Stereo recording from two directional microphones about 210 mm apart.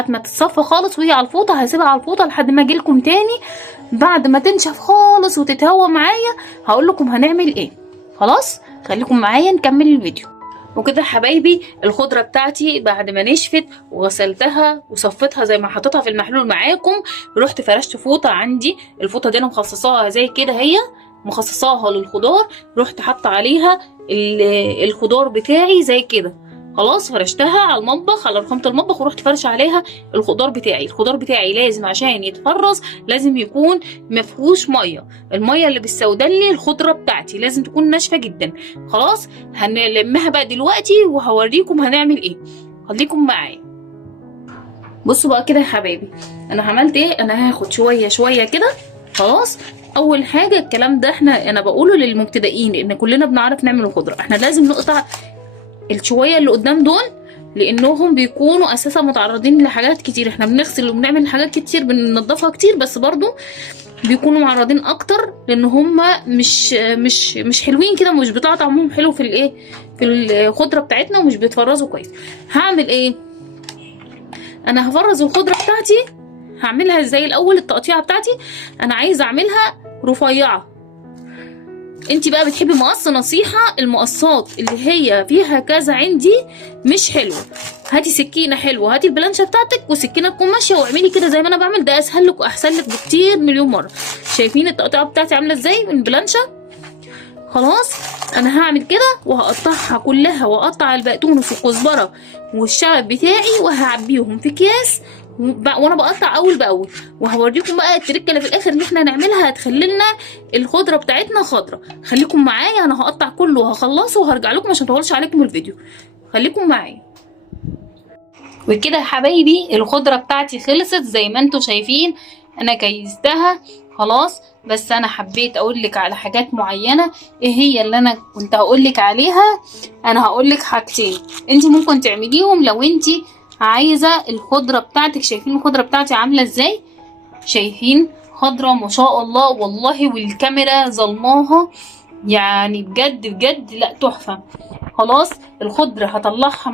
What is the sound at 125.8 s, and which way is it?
A woman's voice, 5° left (ahead or behind).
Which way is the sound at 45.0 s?
25° left (ahead or behind).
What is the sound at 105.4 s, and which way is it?
A woman's voice, 60° left (ahead or behind).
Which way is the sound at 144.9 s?
5° left (ahead or behind).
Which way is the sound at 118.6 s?
Centre (ahead or behind).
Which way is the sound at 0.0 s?
10° left (ahead or behind).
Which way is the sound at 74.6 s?
60° left (ahead or behind).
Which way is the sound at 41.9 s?
40° right (ahead or behind).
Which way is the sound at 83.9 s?
60° left (ahead or behind).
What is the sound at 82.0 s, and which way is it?
Speech, 60° left (ahead or behind).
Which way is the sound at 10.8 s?
35° right (ahead or behind).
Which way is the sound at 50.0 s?
60° left (ahead or behind).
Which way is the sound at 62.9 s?
60° left (ahead or behind).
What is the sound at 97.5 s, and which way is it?
Speech, 60° left (ahead or behind).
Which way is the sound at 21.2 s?
30° right (ahead or behind).